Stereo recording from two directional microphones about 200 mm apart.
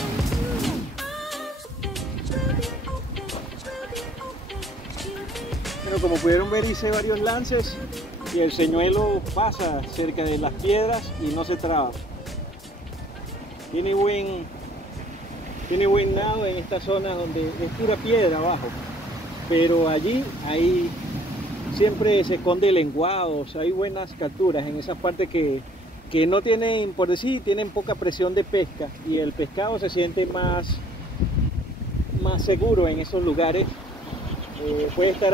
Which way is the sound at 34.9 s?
25° left (ahead or behind).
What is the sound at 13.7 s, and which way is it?
Speech, 30° left (ahead or behind).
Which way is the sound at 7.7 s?
Centre (ahead or behind).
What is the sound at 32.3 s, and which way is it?
Speech, 20° left (ahead or behind).